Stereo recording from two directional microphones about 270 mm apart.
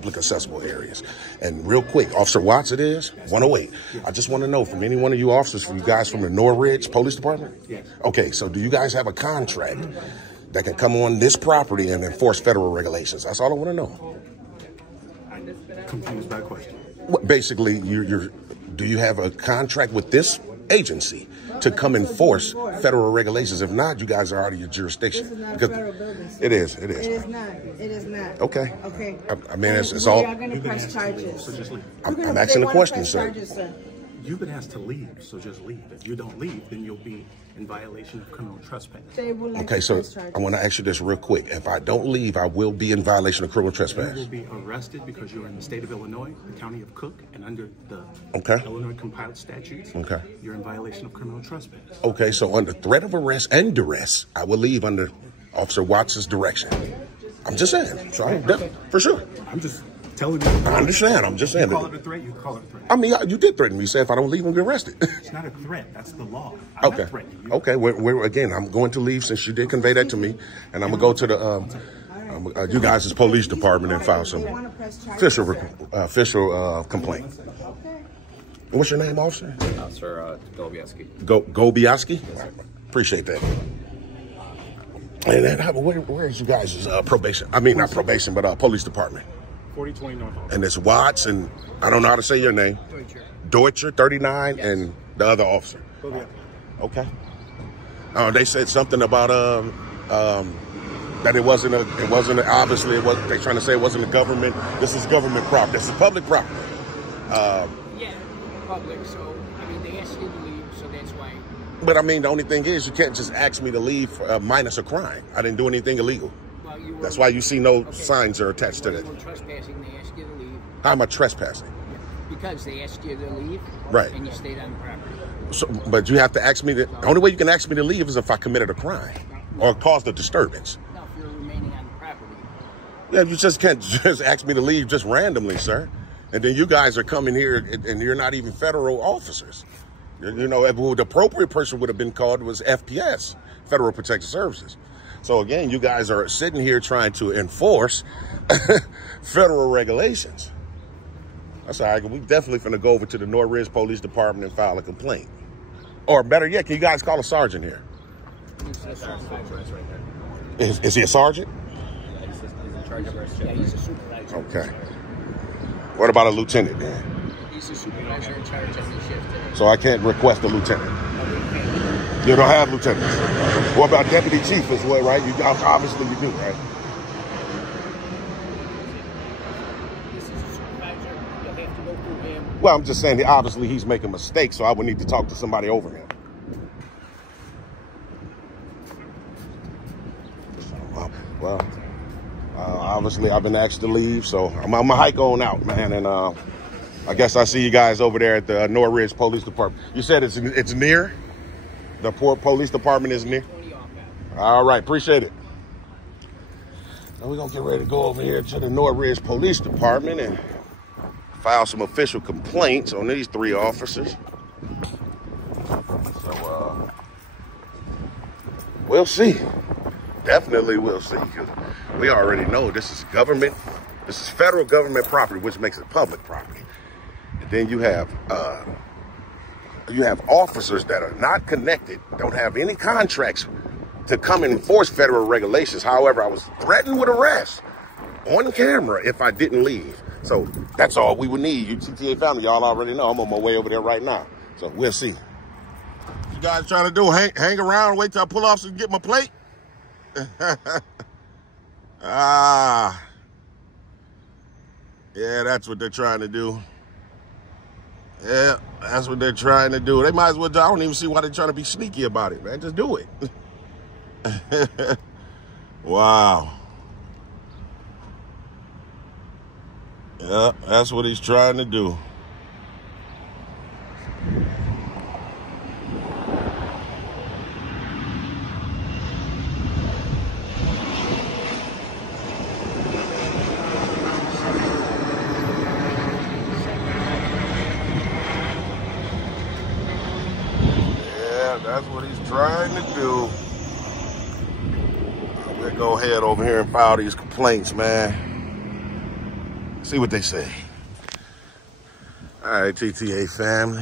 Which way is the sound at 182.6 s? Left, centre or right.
Centre.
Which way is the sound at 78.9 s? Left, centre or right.
Right.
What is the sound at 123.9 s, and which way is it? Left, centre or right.
Speech, right.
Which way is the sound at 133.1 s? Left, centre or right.
Right.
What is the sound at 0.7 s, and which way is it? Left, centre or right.
A man's voice, right.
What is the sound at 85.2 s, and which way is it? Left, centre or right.
A man's voice, right.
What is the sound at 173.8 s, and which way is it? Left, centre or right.
A man's voice, centre.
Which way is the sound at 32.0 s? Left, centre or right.
Right.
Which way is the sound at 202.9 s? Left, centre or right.
Centre.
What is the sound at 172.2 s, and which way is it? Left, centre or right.
Speech, centre.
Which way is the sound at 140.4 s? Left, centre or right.
Right.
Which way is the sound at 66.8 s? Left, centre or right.
Right.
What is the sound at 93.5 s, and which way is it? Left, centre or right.
Speech, right.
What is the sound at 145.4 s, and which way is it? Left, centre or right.
Speech, right.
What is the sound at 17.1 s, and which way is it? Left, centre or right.
A man's voice, right.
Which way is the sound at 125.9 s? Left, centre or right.
Right.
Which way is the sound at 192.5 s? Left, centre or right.
Centre.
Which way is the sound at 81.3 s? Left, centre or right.
Right.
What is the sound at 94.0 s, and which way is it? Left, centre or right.
A man's voice, centre.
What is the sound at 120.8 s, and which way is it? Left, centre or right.
Speech, right.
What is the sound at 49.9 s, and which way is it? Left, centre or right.
Speech, right.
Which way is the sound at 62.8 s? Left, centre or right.
Centre.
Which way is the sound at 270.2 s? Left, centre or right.
Right.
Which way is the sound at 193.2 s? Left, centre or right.
Centre.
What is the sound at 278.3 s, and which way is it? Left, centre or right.
Vehicle, left.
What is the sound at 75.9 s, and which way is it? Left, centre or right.
Speech, right.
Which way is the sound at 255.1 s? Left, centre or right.
Centre.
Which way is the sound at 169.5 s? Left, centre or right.
Centre.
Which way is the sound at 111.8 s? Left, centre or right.
Right.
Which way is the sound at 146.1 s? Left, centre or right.
Right.